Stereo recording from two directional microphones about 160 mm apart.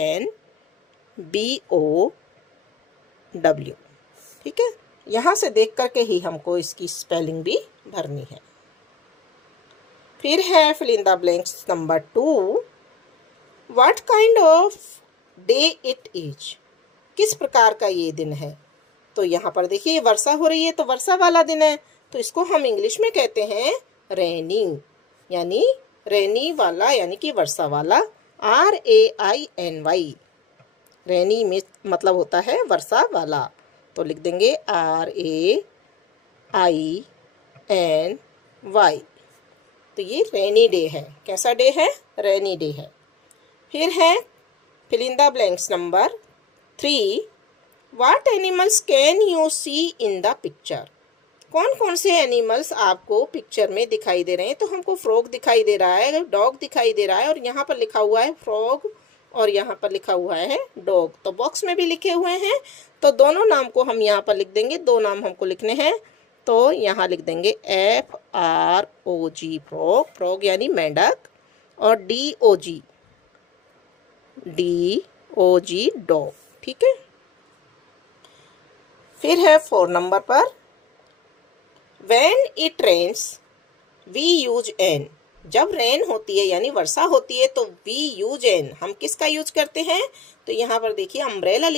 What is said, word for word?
N B O W. ठीक है, यहाँ से देख करके ही हमको इसकी स्पेलिंग भी भरनी है। फिर है fill in the blanks number two, what kind of day it is, किस प्रकार का ये दिन है। तो यहाँ पर देखिए वर्षा हो रही है तो वर्षा वाला दिन है, तो इसको हम इंग्लिश में कहते हैं रेनिंग, यानी रेनी वाला यानी कि वर्षा वाला, R A I N Y. रेनी में मतलब होता है वर्षा वाला, तो लिख देंगे R A I N Y. तो ये रेनी डे है। कैसा डे है? रेनी डे है। फिर है fill in the blanks number three, what animals can you see in the picture. कौन कौन से एनिमल्स आपको पिक्चर में दिखाई दे रहे हैं। तो हमको फ्रॉग दिखाई दे रहा है, डॉग दिखाई दे रहा है, और यहाँ पर लिखा हुआ है फ्रॉग और यहाँ पर लिखा हुआ है डॉग। तो बॉक्स में भी लिखे हुए हैं, तो दोनों नाम को हम यहाँ पर लिख देंगे। दो नाम हमको लिखने हैं, तो यहाँ लिख देंगे एफ आर ओ जी फ्रॉग, फ्रॉग यानी मेंढक, और D O G D O G dog. ठीक है, फिर है फोर नंबर पर, when it rains we use N. जब रेन होती है यानी वर्षा होती है तो वी यूज एन, हम किसका यूज करते हैं। तो यहाँ पर देखिए अम्ब्रेला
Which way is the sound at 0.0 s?
50° left (ahead or behind).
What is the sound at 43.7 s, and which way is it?
A woman's voice, 45° left (ahead or behind).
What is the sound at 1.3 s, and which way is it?
Speech, 50° left (ahead or behind).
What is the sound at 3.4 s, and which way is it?
Speech, 50° left (ahead or behind).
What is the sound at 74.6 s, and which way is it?
A woman's voice, 50° left (ahead or behind).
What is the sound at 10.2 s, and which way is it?
A woman's voice, 40° left (ahead or behind).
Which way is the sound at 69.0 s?
50° left (ahead or behind).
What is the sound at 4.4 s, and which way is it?
A woman's voice, 35° left (ahead or behind).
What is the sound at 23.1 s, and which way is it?
A woman's voice, 55° left (ahead or behind).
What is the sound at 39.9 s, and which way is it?
A woman's voice, 45° left (ahead or behind).